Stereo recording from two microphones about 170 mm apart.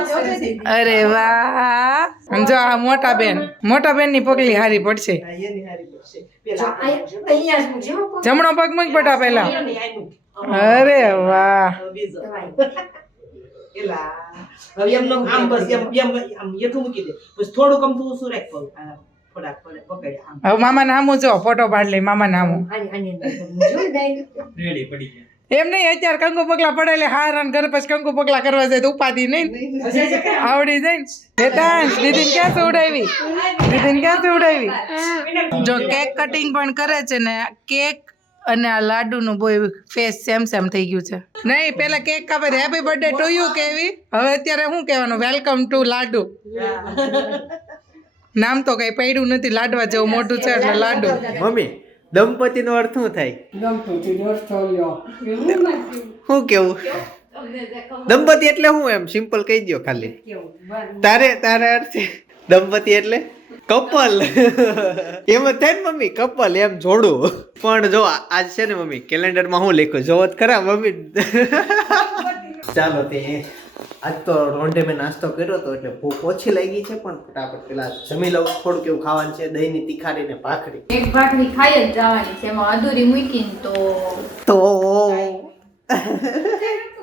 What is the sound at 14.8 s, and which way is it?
Speech, 15° left (ahead or behind).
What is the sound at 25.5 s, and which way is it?
A woman's voice, 10° left (ahead or behind).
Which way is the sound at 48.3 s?
Centre (ahead or behind).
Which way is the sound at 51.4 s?
15° left (ahead or behind).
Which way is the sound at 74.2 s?
10° left (ahead or behind).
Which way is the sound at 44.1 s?
10° left (ahead or behind).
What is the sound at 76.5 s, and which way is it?
Speech, 10° left (ahead or behind).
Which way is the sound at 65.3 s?
20° left (ahead or behind).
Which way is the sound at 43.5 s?
Centre (ahead or behind).